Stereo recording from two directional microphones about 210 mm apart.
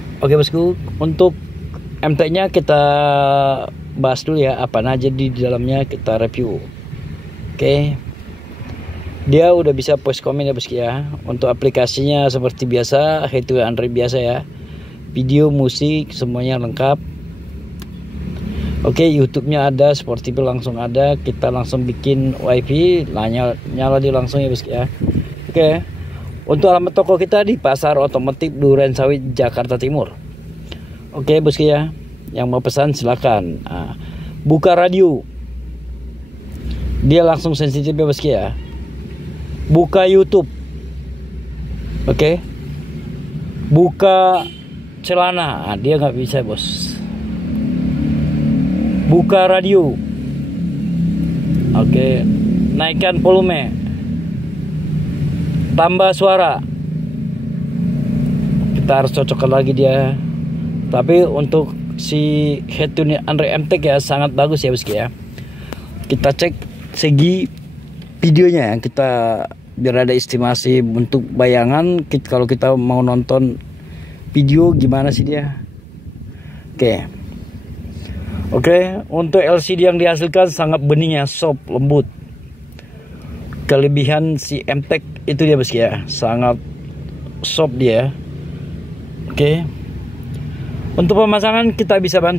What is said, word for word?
Oke bosku, untuk M T-nya kita bahas dulu ya, apa aja di dalamnya kita review. Oke, dia udah bisa voice comment ya bosku ya. Untuk aplikasinya seperti biasa, itu Android biasa ya, video, musik semuanya lengkap. Oke, YouTube-nya ada, Sport T V langsung ada. Kita langsung bikin wifi, nyala, nyala dia langsung ya bosku ya. Oke, untuk alamat toko kita di Pasar Otomotif Duren Sawit, Jakarta Timur. Oke bosku ya, yang mau pesan silakan. Nah, buka radio, dia langsung sensitif ya bosku ya. Buka YouTube, oke. Buka celana, nah, dia nggak bisa bos. Buka radio, oke. Naikkan volume, tambah suara. Kita harus cocokkan lagi dia. Tapi untuk si head tune Android M T ya sangat bagus ya bosku ya. Kita cek segi videonya ya, kita biar ada estimasi untuk bayangan kita, kalau kita mau nonton video gimana sih dia. Oke. Oke, untuk L C D yang dihasilkan sangat bening ya, soft, lembut. Kelebihan si M T itu dia bosku ya, sangat soft dia. Oke. Untuk pemasangan kita bisa bantu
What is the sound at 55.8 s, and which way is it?
Speech, 10° right (ahead or behind).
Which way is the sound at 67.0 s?
10° left (ahead or behind).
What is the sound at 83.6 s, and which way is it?
Speech, 10° left (ahead or behind).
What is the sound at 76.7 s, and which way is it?
Speech, 15° left (ahead or behind).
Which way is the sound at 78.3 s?
10° left (ahead or behind).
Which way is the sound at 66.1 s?
Centre (ahead or behind).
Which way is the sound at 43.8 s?
5° right (ahead or behind).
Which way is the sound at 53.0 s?
10° right (ahead or behind).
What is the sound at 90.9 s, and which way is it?
Speech, 5° left (ahead or behind).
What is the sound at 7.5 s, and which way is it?
Speech, centre (ahead or behind).